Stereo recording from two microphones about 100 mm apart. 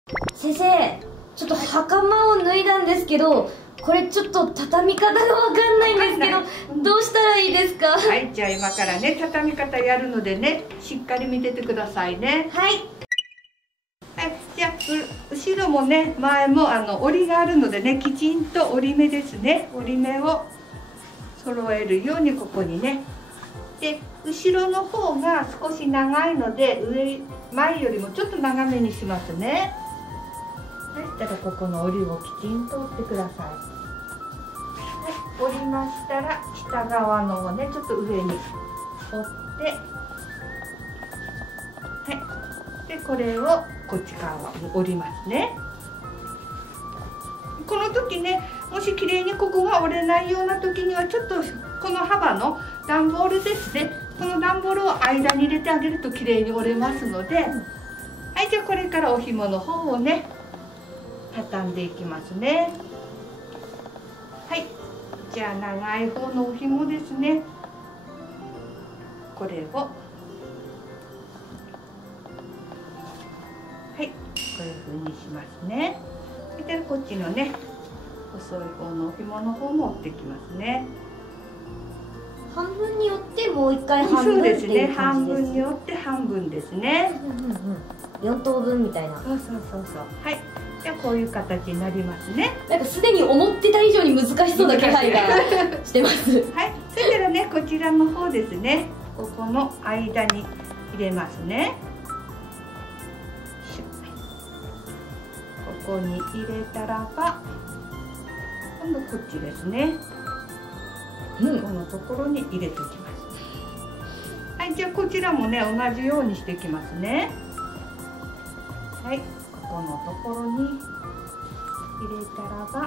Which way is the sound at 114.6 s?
Centre (ahead or behind).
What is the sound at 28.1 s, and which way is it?
A woman's voice, centre (ahead or behind).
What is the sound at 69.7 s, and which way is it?
A woman's voice, 5° right (ahead or behind).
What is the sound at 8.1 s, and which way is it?
A woman's voice, centre (ahead or behind).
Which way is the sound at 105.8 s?
Centre (ahead or behind).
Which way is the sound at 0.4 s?
40° right (ahead or behind).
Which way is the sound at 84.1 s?
Centre (ahead or behind).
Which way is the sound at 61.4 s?
Centre (ahead or behind).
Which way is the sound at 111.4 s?
Centre (ahead or behind).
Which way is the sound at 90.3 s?
5° right (ahead or behind).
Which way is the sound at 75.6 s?
Centre (ahead or behind).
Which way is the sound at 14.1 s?
Centre (ahead or behind).